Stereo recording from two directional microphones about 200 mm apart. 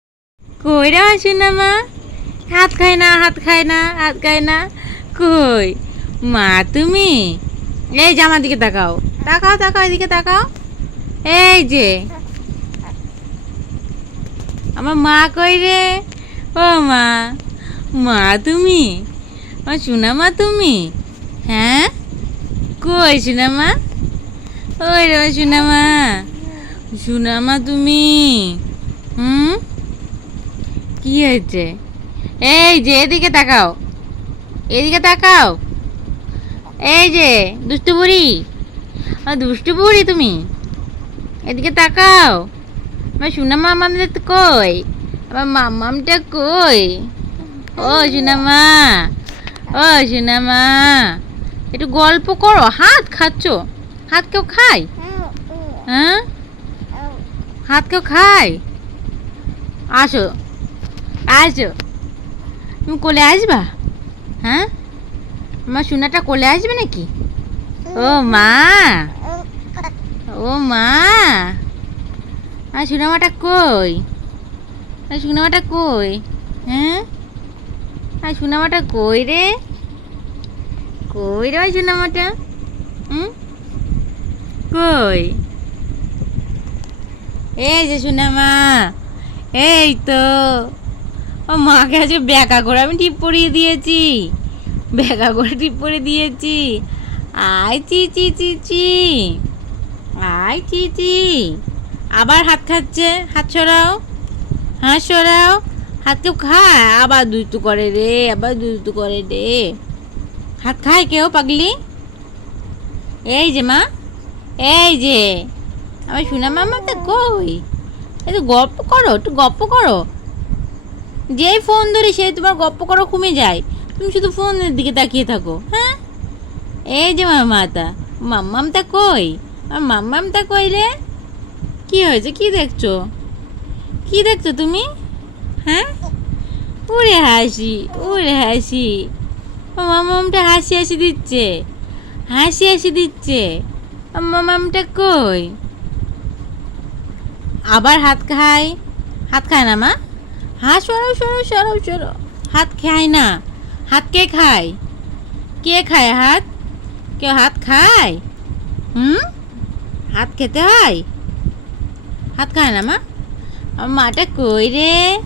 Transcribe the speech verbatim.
কই রে আসুন মা, হাত খায় না হাত খায় না হাত খায় না, কই মা তুমি? এই যে আমার দিকে তাকাও, তাকাও তাকাও এদিকে তাকাও, এই যে আমার মা কই রে? ও মা, মা তুমি? আমার সোনা মা তুমি? হ্যাঁ কই সোনা মা? ওই রে সোনা মা, সোনা মা তুমি? হুম কি হয়েছে? এই যে এদিকে তাকাও, এদিকে তাকাও, এই যে দুষ্টু বুড়ি, দুষ্টু বুড়ি তুমি এদিকে তাকাও। আমার সোনা মামামটা কই? আমার মামামটা কই? ও সোনা মা, ও সোনা মা, একটু গল্প করো। হাত খাচ্ছ? হাত কেউ খায়? হ্যাঁ হাত কেউ খায়? আসো আসো, তুমি কোলে আসবা? হ্যাঁ আমার সোনাটা কোলে আসবে নাকি? ও মা, ও মা, আর সোনামাটা কই? আর সোনামাটা কই? হ্যাঁ আর সোনামাটা কই রে? কই রে ওই সোনামাটা? হুম কই? এই যে সোনামা, এই তো ও মাকে আজকে ব্যাকা করে আমি টিপ পরিয়ে দিয়েছি, ব্যাকা করে টিপ পরিয়ে দিয়েছি। আয় চি চি চি চি, আয় চি চি। আবার হাত খাচ্ছে, হাত সরাও, হাত সরাও। হাত কেউ খায়? আবার দুষ্টু করে রে, আবার দুষ্টু করে রে। হাত খায় কেউ পাগলি? এই যে মা, এই যে আমার সোনা মামাটা কই? একটু গল্প করো, একটু গল্প করো। যেই ফোন ধরি সেই তোমার গল্প করো কমে যায়, তুমি শুধু ফোনের দিকে তাকিয়ে থাকো। হ্যাঁ এই যে মামাটা, মাম্মামটা কই? আমার মাম্মামটা কই রে? কি হয়েছে? কি দেখছো? কি দেখছো তুমি? হ্যাঁ ওরে হাসি, ওরে হাসি, মামামটা হাসি হাসি দিচ্ছে, হাসি হাসি দিচ্ছে। মামামটা কই? আবার হাত খায়? হাত খায় না মা? হাত সরাও সরাও সরাও সরাও। হাত খায় না। হাত কে খায়? কে খায় হাত? কেউ হাত খায়? হুম হাত খেতে হয়? হাত খায় না মা? আমার মাটা কই রে?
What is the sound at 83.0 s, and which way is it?
Vehicle, 20° right (ahead or behind).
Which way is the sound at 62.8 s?
15° left (ahead or behind).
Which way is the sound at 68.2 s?
5° right (ahead or behind).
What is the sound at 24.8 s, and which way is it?
Speech, 5° right (ahead or behind).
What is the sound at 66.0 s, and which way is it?
Speech, 5° left (ahead or behind).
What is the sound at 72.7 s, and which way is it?
Speech, 10° left (ahead or behind).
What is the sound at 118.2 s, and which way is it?
A woman's voice, 25° left (ahead or behind).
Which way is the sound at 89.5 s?
40° left (ahead or behind).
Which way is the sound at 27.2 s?
Centre (ahead or behind).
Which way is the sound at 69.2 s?
25° right (ahead or behind).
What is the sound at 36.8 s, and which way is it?
Speech, 10° left (ahead or behind).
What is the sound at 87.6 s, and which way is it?
A woman's voice, 20° left (ahead or behind).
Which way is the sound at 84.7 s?
10° right (ahead or behind).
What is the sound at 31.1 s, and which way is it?
Speech, 10° left (ahead or behind).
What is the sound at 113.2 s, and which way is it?
Speech, 30° left (ahead or behind).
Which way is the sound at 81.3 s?
10° right (ahead or behind).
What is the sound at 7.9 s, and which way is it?
Speech, 10° right (ahead or behind).